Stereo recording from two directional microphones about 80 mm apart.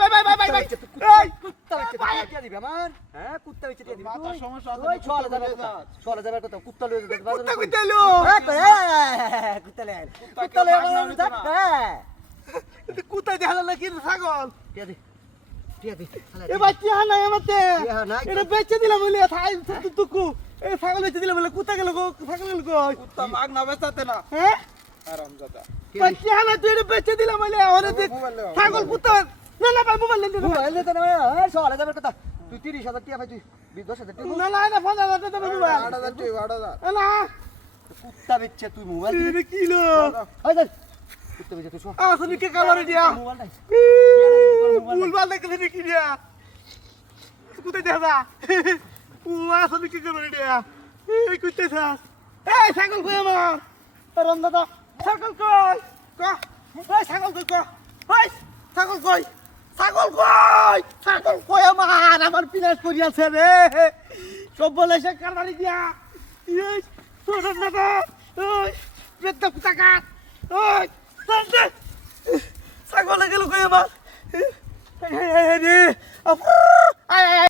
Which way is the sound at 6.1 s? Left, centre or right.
Left.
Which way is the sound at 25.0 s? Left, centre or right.
Centre.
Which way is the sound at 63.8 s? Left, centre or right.
Left.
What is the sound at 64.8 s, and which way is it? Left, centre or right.
Speech, left.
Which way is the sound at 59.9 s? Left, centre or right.
Left.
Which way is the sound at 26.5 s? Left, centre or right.
Left.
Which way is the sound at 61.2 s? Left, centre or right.
Left.